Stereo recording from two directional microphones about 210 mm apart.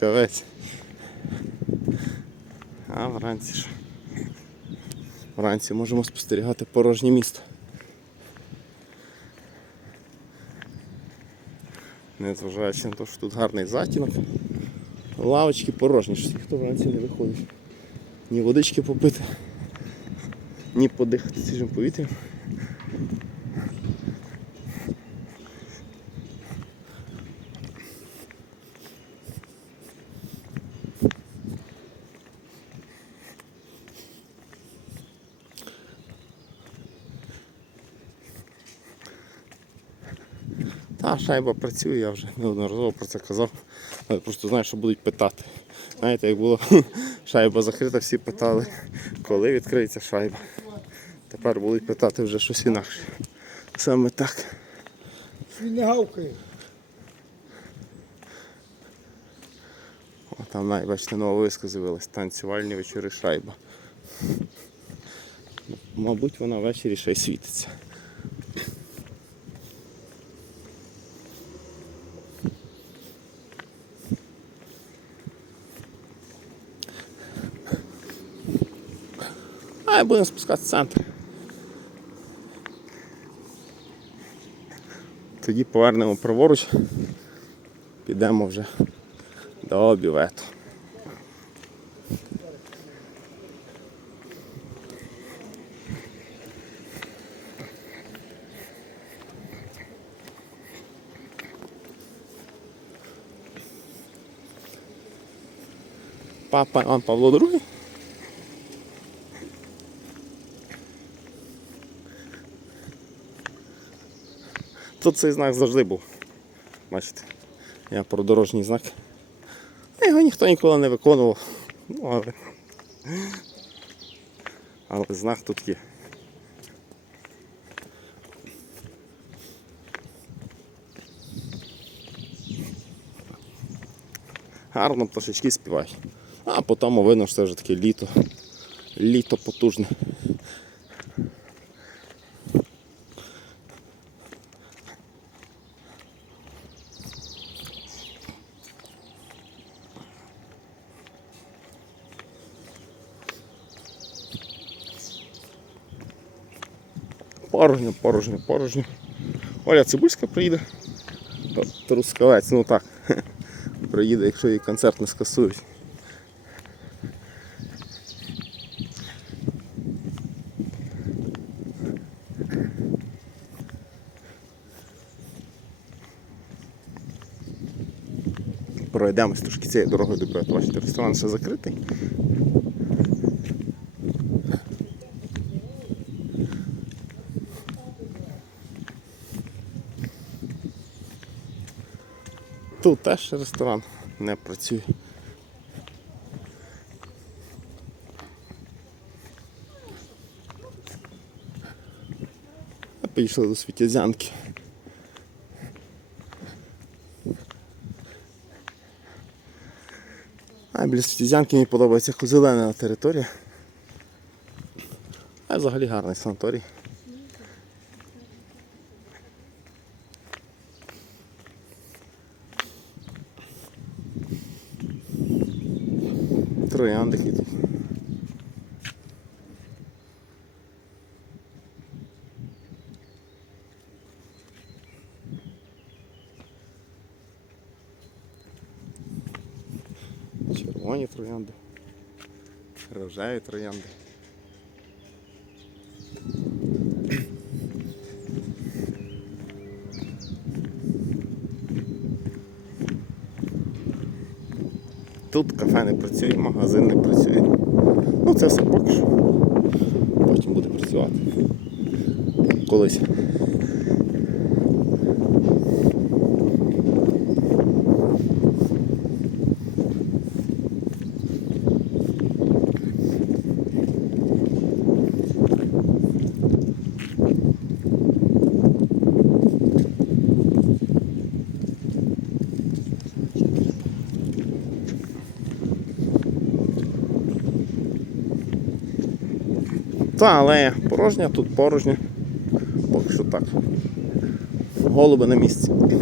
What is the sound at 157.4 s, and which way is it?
Speech, 5° right (ahead or behind).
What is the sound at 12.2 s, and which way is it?
Speech, 10° right (ahead or behind).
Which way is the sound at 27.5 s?
20° right (ahead or behind).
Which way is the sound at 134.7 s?
10° right (ahead or behind).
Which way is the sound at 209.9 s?
10° right (ahead or behind).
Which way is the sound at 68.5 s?
25° right (ahead or behind).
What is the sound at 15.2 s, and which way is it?
Speech, 30° right (ahead or behind).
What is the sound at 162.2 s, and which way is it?
Speech, 15° right (ahead or behind).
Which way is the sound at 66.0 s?
55° right (ahead or behind).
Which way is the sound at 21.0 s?
15° left (ahead or behind).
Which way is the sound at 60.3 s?
15° right (ahead or behind).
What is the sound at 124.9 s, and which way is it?
Speech, 10° right (ahead or behind).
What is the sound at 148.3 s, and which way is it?
Horse, 35° right (ahead or behind).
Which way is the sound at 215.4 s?
25° right (ahead or behind).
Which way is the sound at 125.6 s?
10° right (ahead or behind).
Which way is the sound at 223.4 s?
30° right (ahead or behind).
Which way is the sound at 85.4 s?
15° right (ahead or behind).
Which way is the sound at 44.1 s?
30° right (ahead or behind).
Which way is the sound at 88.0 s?
25° right (ahead or behind).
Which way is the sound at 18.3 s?
40° right (ahead or behind).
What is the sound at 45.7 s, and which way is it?
Speech, 30° right (ahead or behind).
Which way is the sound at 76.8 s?
30° right (ahead or behind).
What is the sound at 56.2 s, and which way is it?
Speech, 60° right (ahead or behind).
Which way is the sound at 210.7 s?
20° right (ahead or behind).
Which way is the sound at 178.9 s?
10° right (ahead or behind).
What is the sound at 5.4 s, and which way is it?
Speech, 20° right (ahead or behind).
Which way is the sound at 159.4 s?
Centre (ahead or behind).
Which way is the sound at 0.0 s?
25° right (ahead or behind).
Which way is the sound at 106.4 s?
30° right (ahead or behind).